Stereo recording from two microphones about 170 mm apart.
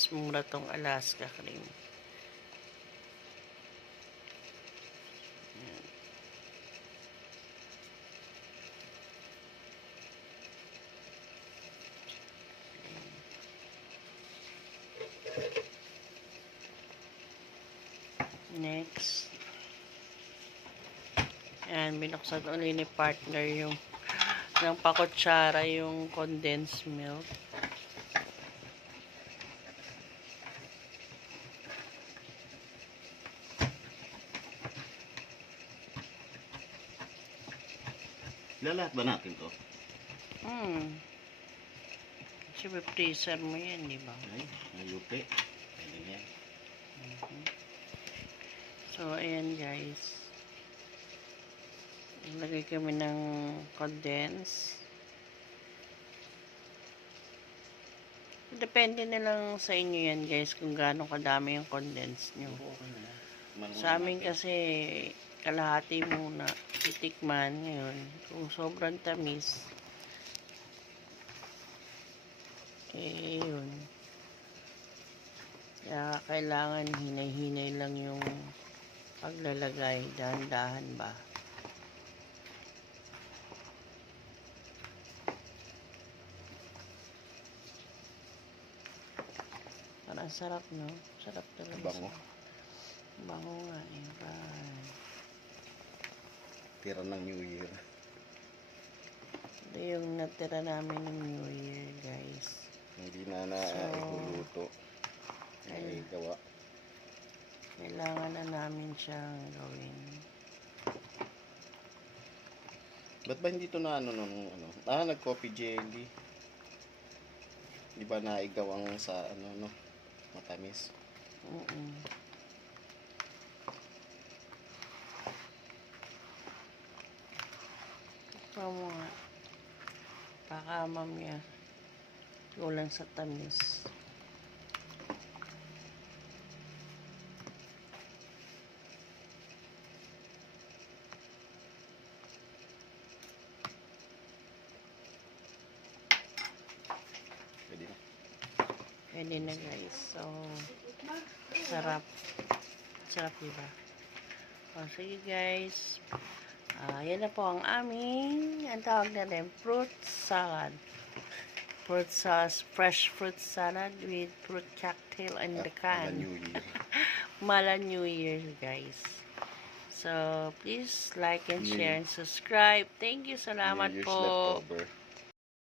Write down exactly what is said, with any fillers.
Mura tong Alaska cream. Ayan. Next. Ayan, binuksan ulit ni partner yung ng pakutsara yung condensed milk. Lalat ba natin to? Hmm. Kasi freezer mo yan, di ba? Ay, nayupi. Ayan. Mm-hmm. So, ayan guys. Lagay kami ng condense. Depende na lang sa inyo yan guys kung gaano kadami yung condense nyo. Sa amin kasi kalahati muna titikman ngayon. Kung sobrang tamis eh yun. Kaya kailangan hinay-hinay lang yung paglalagay. Dahan-dahan ba? Parang sarap, no? Sarap talaga. Bango. Bango nga eh. Bye. Tira ng New Year. Ito yung natira namin ng New Year, guys. Hindi na na-ihuluto. So, ay gawa. Kailangan na namin siyang gawin. Ba't ba hindi ito na ano nung ano? Ah, nag-coffee jelly. Di ba naigawang sa ano no? Matamis. Mm-mm. Mo nga. Baka mamaya kulang sa tamis. Pwede na. Pwede na guys. So, sarap. Sarap diba? O, sige guys. Uh, yan na po ang aming, ang tawag na rin, fruit salad. Fruit sauce, fresh fruit salad with fruit cocktail in the can. Mala New Year. Mala New Year, guys. So, please like and share and subscribe. Thank you. Salamat po.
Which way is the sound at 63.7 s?
15° left (ahead or behind).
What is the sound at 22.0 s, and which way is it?
Speech, 5° left (ahead or behind).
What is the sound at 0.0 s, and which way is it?
Speech, 10° left (ahead or behind).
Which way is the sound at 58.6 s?
15° left (ahead or behind).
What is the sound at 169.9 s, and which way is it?
A woman's voice, 10° left (ahead or behind).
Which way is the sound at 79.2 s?
25° left (ahead or behind).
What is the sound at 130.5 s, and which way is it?
Speech, centre (ahead or behind).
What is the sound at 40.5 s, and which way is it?
Speech, 10° left (ahead or behind).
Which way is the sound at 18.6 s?
5° left (ahead or behind).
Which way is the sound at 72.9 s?
25° left (ahead or behind).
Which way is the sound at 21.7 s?
5° left (ahead or behind).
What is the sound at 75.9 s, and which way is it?
Speech, 20° left (ahead or behind).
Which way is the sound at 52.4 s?
15° left (ahead or behind).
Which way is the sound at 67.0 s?
10° left (ahead or behind).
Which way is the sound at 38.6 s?
10° right (ahead or behind).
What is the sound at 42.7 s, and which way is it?
Speech, 5° left (ahead or behind).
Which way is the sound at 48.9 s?
10° left (ahead or behind).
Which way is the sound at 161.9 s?
15° left (ahead or behind).